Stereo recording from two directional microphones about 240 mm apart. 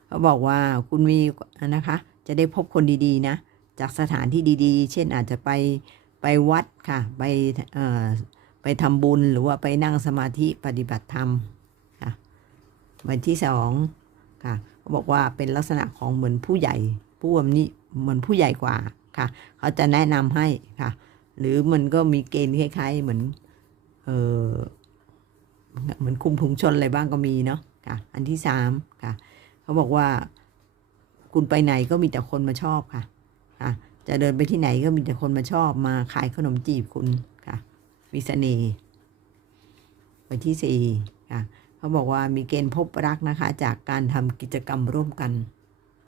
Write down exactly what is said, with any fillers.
เขาบอกว่าคุณมีนะคะจะได้พบคนดีๆนะจากสถานที่ดีๆเช่นอาจจะไปไปวัดค่ะไปเอ่อไปทำบุญหรือว่าไปนั่งสมาธิปฏิบัติธรรมค่ะวันที่สองค่ะเขาบอกว่าเป็นลักษณะของเหมือนผู้ใหญ่ผู้นี้เหมือนผู้ใหญ่กว่าค่ะเขาจะแนะนำให้ค่ะหรือมันก็มีเกณฑ์คล้ายๆเหมือนเออเหมือนคุมถุงชนอะไรบ้างก็มีเนาะค่ะอันที่สามค่ะเขาบอกว่าคุณไปไหนก็มีแต่คนมาชอบค่ะค่ะจะเดินไปที่ไหนก็มีแต่คนมาชอบมาขายขนมจีบคุณค่ะมีเสน่ห์วันที่สี่ค่ะเขาบอกว่ามีเกณฑ์พบรักนะคะจากการทำกิจกรรมร่วมกัน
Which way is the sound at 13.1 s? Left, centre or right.
Right.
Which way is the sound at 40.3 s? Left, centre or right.
Right.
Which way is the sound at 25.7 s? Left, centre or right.
Right.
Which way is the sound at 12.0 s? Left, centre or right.
Right.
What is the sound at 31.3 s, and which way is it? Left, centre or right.
Speech, right.